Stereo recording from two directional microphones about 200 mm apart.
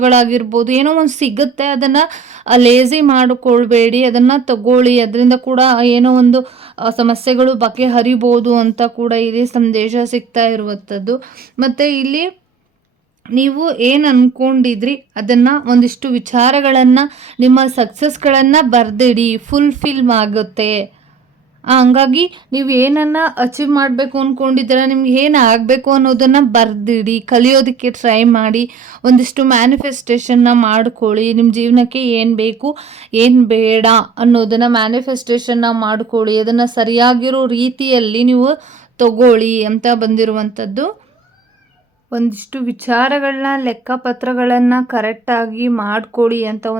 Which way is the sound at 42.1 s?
10° right (ahead or behind).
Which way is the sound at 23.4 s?
15° right (ahead or behind).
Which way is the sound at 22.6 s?
15° right (ahead or behind).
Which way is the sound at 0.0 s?
35° right (ahead or behind).